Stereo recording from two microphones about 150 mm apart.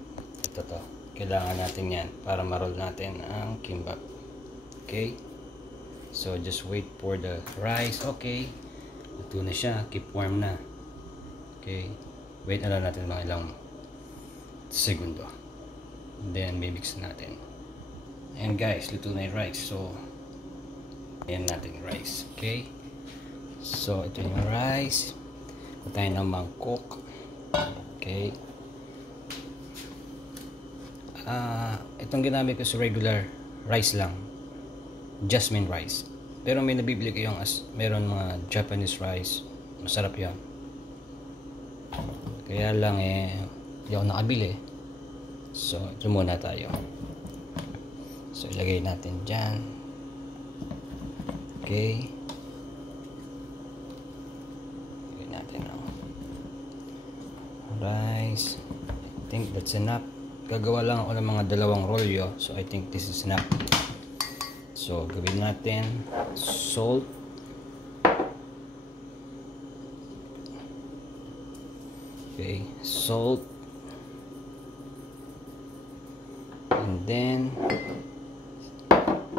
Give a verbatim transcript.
Ito to. Kailangan natin yan para ma-roll natin ang kimbap. Okay? So, just wait for the rice. Okay. Luto na siya. Keep warm na. Okay. Wait na lang natin mga ilang segundo. Then, mimix natin. And guys, luto na yung rice. So, ayan natin yung rice. Okay. So, ito yung rice. Ito tayo ng mangkok. Okay. Uh, itong ginamit ko sa regular rice lang. Jasmine rice. Pero may nabibili ko yung as, meron mga Japanese rice. Masarap yan. Kaya lang eh, hindi ako nakabili. So, ito muna tayo. So, ilagay natin dyan. Okay. Ilagay natin ang rice. I think that's enough. Gagawa lang ako ng mga dalawang rolyo. So, I think this is enough. So, gawin natin salt. Okay, salt. And then,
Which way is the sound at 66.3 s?
15° left (ahead or behind).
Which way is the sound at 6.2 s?
10° left (ahead or behind).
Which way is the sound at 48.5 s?
45° left (ahead or behind).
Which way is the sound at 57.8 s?
35° left (ahead or behind).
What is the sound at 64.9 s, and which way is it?
Speech, 35° left (ahead or behind).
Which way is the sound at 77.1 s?
45° left (ahead or behind).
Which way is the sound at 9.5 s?
15° left (ahead or behind).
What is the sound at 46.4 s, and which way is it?
Speech, 45° left (ahead or behind).